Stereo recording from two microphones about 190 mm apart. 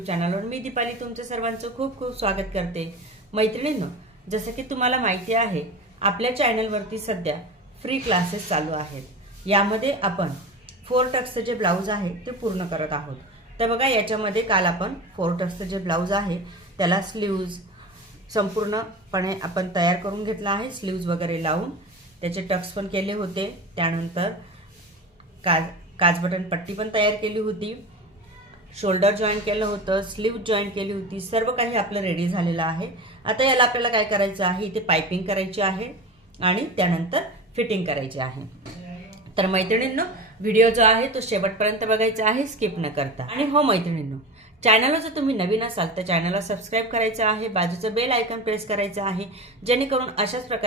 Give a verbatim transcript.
चॅनलवर मी दीपाली तुमचं सर्वांचं खूप खूप स्वागत करते। मैत्रिणींनो, जसं की तुम्हाला माहिती आहे आपल्या चॅनलवरती सध्या फ्री क्लासेस चालू आहेत। यामध्ये आपण फोर टक्सचे जे ब्लाउज आहे ते पूर्ण करत आहोत। तर बघा, याच्यामध्ये काल आपण फोर टक्सचे जे ब्लाउज आहे त्याला स्लीव्ज संपूर्णपणे आपण तयार करून घेतला आहे। स्लीव्ज वगैरे लावून त्याचे टक्स पण केले होते, त्यानंतर काज काज बटन पट्टी पण तयार केली होती, शोल्डर जॉईन केलं होतं, स्लीव जॉईन केली होती, सर्व काही आपलं रेडी झालेलं आहे। आता याला आपल्याला काय करायचं आहे, इथे पाइपिंग करायची आहे आणि त्यानंतर फिटिंग करायची आहे। तर मैत्रिणींनो, व्हिडिओ जो आहे तो शेवटपर्यंत बघायचा आहे, स्किप न करता। आणि हो मैत्रिणींनो, चॅनलला जर तुम्ही नवीन असाल तर चॅनलला सबस्क्राइब करायचं आहे, बाजूचं बेल आयकॉन प्रेस करायचं आहे, जेणेकरून अशाच प्रकारे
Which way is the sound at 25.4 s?
30° right (ahead or behind).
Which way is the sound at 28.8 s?
35° right (ahead or behind).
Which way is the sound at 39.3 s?
35° right (ahead or behind).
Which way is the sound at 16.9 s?
25° right (ahead or behind).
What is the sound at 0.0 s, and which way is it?
A woman's voice, 35° right (ahead or behind).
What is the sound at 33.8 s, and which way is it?
A woman's voice, 25° right (ahead or behind).